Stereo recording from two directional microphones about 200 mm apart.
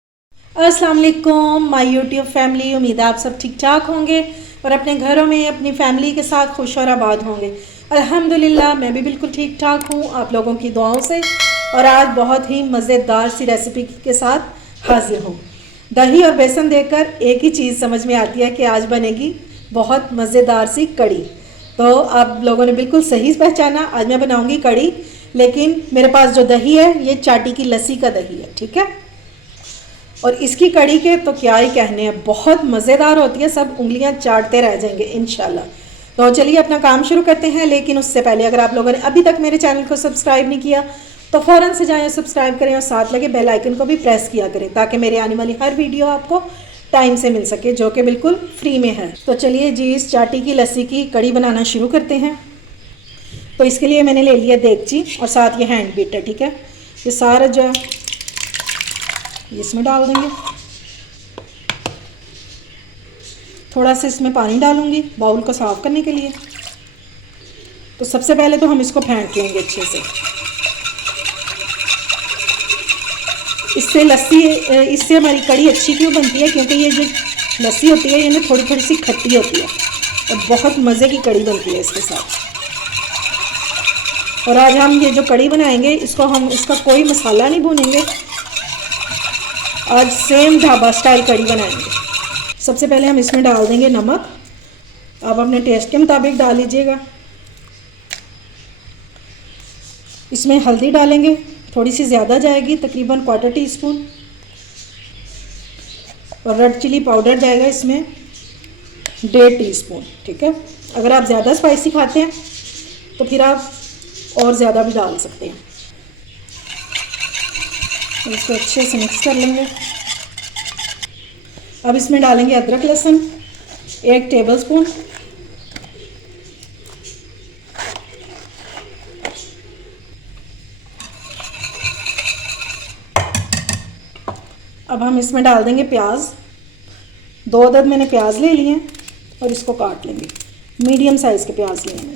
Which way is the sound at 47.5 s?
25° right (ahead or behind).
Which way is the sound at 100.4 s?
40° right (ahead or behind).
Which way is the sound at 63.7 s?
35° right (ahead or behind).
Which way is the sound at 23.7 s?
30° right (ahead or behind).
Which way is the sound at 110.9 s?
40° right (ahead or behind).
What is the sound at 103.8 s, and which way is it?
A woman's voice, 35° right (ahead or behind).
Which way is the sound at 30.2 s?
30° right (ahead or behind).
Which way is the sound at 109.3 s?
45° right (ahead or behind).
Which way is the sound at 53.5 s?
35° right (ahead or behind).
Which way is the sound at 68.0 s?
35° right (ahead or behind).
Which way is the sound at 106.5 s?
45° right (ahead or behind).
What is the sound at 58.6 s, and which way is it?
Water, 5° left (ahead or behind).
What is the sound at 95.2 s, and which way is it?
A woman's voice, 45° right (ahead or behind).